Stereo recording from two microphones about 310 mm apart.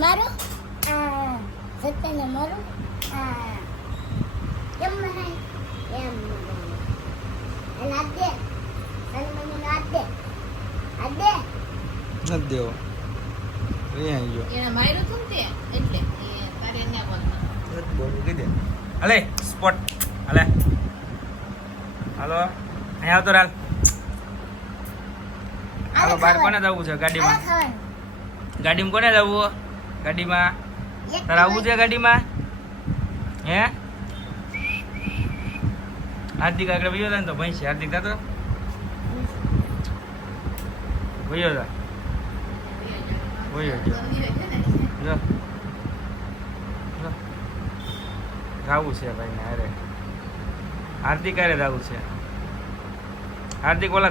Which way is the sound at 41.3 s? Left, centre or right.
Centre.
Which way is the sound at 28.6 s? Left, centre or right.
Centre.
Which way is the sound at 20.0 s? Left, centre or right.
Centre.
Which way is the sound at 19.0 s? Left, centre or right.
Centre.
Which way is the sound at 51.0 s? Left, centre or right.
Centre.